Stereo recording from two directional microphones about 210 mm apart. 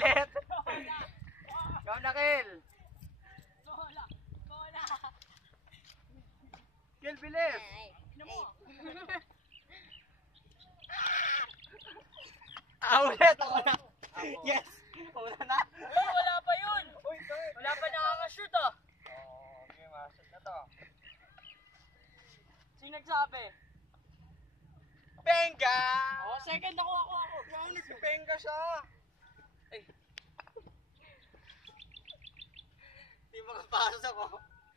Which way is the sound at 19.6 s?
5° left (ahead or behind).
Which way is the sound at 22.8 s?
15° right (ahead or behind).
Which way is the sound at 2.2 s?
10° right (ahead or behind).